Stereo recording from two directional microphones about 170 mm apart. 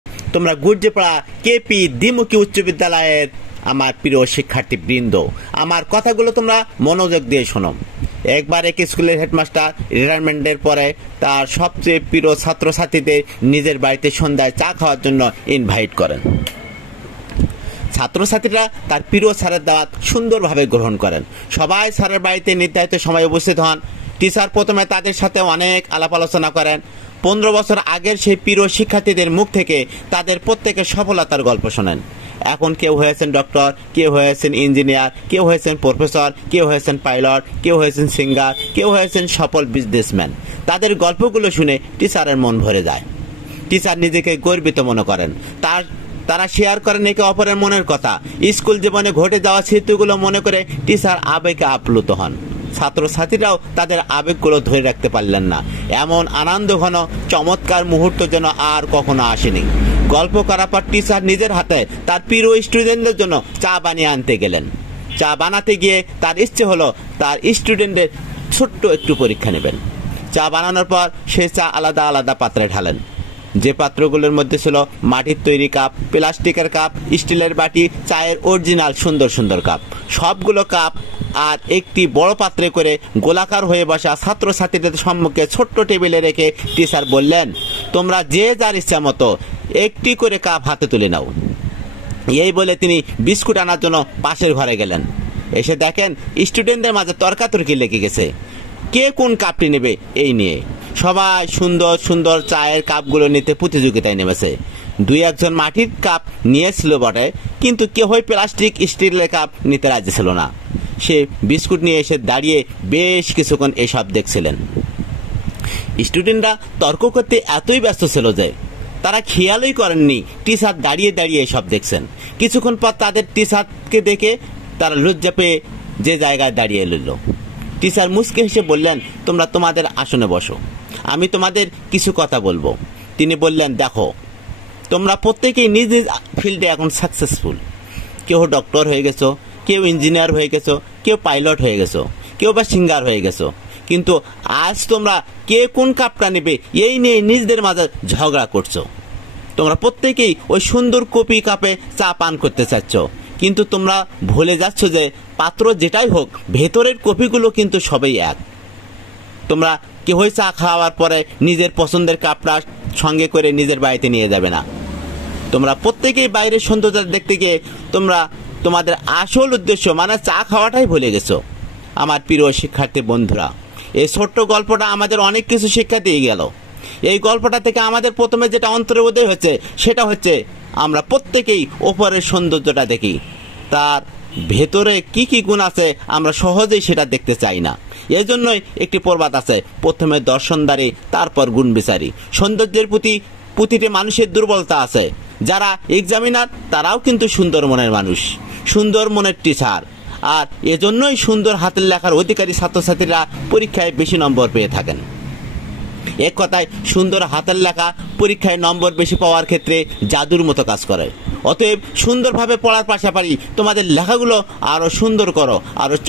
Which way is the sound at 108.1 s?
45° right (ahead or behind).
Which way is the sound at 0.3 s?
60° right (ahead or behind).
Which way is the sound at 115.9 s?
55° right (ahead or behind).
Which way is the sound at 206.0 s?
40° right (ahead or behind).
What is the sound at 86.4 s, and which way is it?
A man's voice, 45° right (ahead or behind).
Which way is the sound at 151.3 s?
40° right (ahead or behind).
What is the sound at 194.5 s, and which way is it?
A man's voice, 40° right (ahead or behind).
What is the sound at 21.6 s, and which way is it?
Speech, 50° right (ahead or behind).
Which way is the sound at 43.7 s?
50° right (ahead or behind).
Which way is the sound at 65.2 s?
45° right (ahead or behind).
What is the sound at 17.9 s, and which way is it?
Speech, 45° right (ahead or behind).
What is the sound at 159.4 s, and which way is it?
A man's voice, 40° right (ahead or behind).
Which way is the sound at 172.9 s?
45° right (ahead or behind).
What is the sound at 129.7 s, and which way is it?
Speech, 40° right (ahead or behind).